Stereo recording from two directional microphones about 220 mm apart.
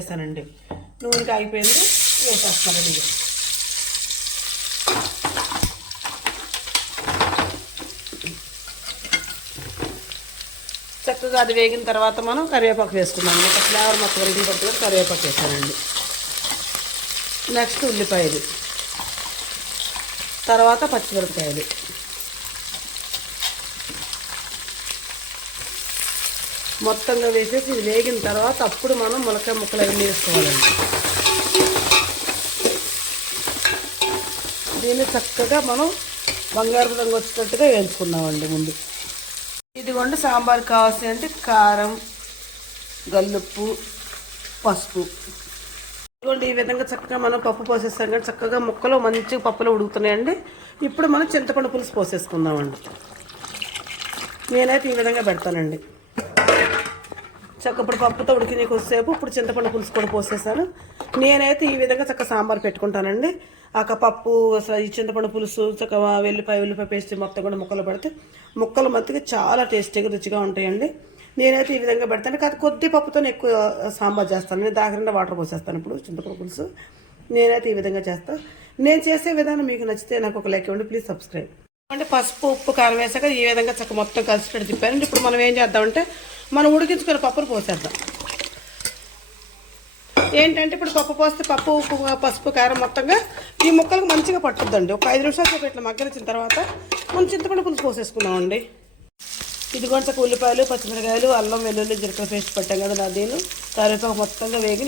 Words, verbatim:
వేసానండి. నూనె కాగిపోయింది, వేసేస్తానండి. ఇది చక్కగా అది వేగిన తర్వాత మనం కరివేపాకు వేసుకున్నాం. ఒక ఫ్లేవర్ మొత్తం వరకు పట్టుకొని కరివేపాకు వేసానండి. నెక్స్ట్ ఉల్లిపాయలు, తర్వాత పచ్చిమిరపకాయలు, మొత్తంగా వేసేసి ఇది వేగిన తర్వాత అప్పుడు మనం ములక్కాయ ముక్కలు అన్నీ వేసుకోవాలండి. దీన్ని చక్కగా మనం బంగారు రంగు వచ్చేటట్టుగా వేయించుకున్నామండి. ముందు ఇదిగోండి సాంబార్ కావాల్సినవి కారం, గల్లుప్పు, పసుపు. ఇదిగోండి ఈ విధంగా చక్కగా మనం పప్పు పోసేస్తాం కానీ చక్కగా ముక్కలు మంచిగా పప్పులో ఉడుకుతున్నాయండి. ఇప్పుడు మనం చింతపండు పులుసు పోసేసుకుందామండి. నేనైతే ఈ విధంగా పెడతానండి. చక్క ఇప్పుడు పప్పుతో ఉడికిన కొద్దిసేపు ఇప్పుడు చింతపండు పులుసు కూడా పోసేసాను. నేనైతే ఈ విధంగా చక్క సాంబార్ పెట్టుకుంటానండి. ఆక పప్పు ఈ చింతపండు పులుసు చక్క వెల్లిపాయ ఉల్లిపాయ పేస్ట్ మొత్తం కూడా ముక్కలు పెడితే ముక్కలు మత్తుగా చాలా టేస్టీగా రుచిగా ఉంటాయండి. నేనైతే ఈ విధంగా పెడతాను. కాదు కొద్ది పప్పుతో ఎక్కువ సాంబార్ చేస్తాను. నేను దాగకుండా వాటర్ పోసేస్తాను. ఇప్పుడు చింతపండు పులుసు నేనైతే ఈ విధంగా చేస్తాను. నేను చేసే విధానం మీకు నచ్చితే నాకు ఒక లైక్ ఇవ్వండి, ప్లీజ్ సబ్స్క్రైబ్. అంటే పసుపు ఉప్పు కారం వేసాక ఈ విధంగా చక్క మొత్తం కలిసిపెట్టి తిప్పానండి. ఇప్పుడు మనం ఏం చేద్దామంటే మనం ఉడికించుకున్న పప్పును పోసేద్దాం. ఏంటంటే ఇప్పుడు పప్పు పోస్తే పప్పు ఉప్పు పసుపు కారం మొత్తంగా ఈ ముక్కలకు మంచిగా పట్టుద్దండి. ఒక ఐదు నిమిషాలు సేపు ఇట్లా మగ్గనిచ్చిన తర్వాత మనం చింతపండు పులుసు పోసేసుకున్నామండి. ఇది కొంచెం ఉల్లిపాయలు పచ్చిమిరకాయలు అల్లం వెల్లుల్లి జీలకర్ర పేస్ట్ పట్టాం కదా, నేను కరివేపాకు మొత్తంగా వేగి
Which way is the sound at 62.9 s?
20° right (ahead or behind).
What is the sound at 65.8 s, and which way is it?
Speech, 65° right (ahead or behind).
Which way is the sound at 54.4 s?
20° right (ahead or behind).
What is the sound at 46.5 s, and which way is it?
Speech, 15° right (ahead or behind).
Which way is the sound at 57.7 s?
20° right (ahead or behind).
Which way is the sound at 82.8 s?
Centre (ahead or behind).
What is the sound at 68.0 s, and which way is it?
A woman's voice, 15° right (ahead or behind).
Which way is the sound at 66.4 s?
20° right (ahead or behind).